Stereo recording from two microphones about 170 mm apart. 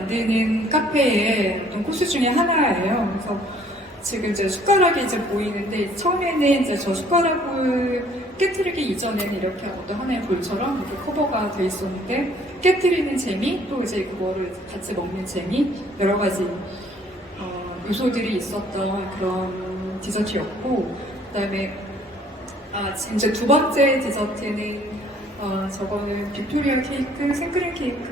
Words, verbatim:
만드는 카페의 어떤 코스 중에 하나예요. 그래서 지금 이제 숟가락이 이제 보이는데, 처음에는 이제 저 숟가락을 깨트리기 이전에는 이렇게 어떤 하나의 볼처럼 이렇게 커버가 돼 있었는데, 깨트리는 재미, 또 이제 그거를 같이 먹는 재미, 여러 가지 어, 요소들이 있었던 그런 디저트였고, 그다음에 아, 지금 이제 두 번째 디저트는 어, 저거는 빅토리아 케이크, 생크림 케이크.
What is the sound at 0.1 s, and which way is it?
A woman's voice, 40° right (ahead or behind).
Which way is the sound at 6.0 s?
40° right (ahead or behind).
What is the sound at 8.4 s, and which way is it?
A woman's voice, 40° right (ahead or behind).